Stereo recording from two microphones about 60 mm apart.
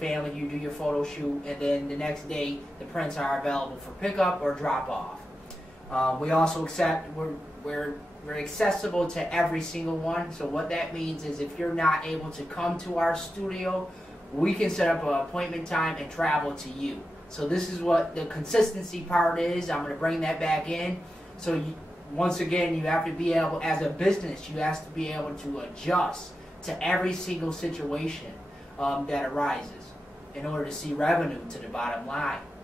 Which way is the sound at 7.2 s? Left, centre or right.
Left.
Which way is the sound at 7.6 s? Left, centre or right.
Centre.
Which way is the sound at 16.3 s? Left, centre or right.
Centre.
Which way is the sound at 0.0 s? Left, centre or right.
Centre.